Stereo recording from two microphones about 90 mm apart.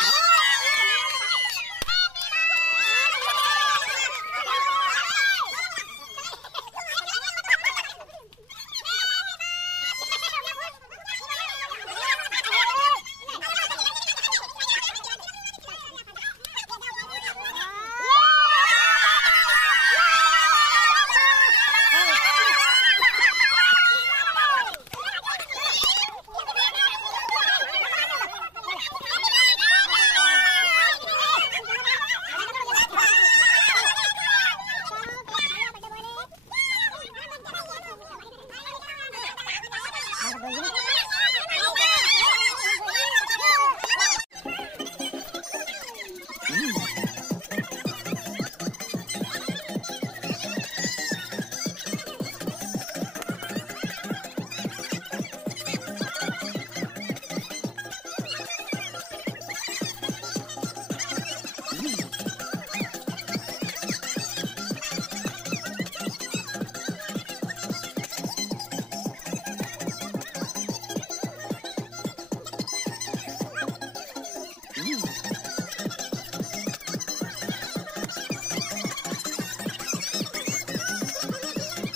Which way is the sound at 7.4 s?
15° right (ahead or behind).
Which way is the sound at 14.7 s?
90° right.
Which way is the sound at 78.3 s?
Centre (ahead or behind).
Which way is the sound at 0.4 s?
10° left (ahead or behind).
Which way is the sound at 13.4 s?
40° right (ahead or behind).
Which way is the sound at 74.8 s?
Centre (ahead or behind).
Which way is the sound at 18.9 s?
20° right (ahead or behind).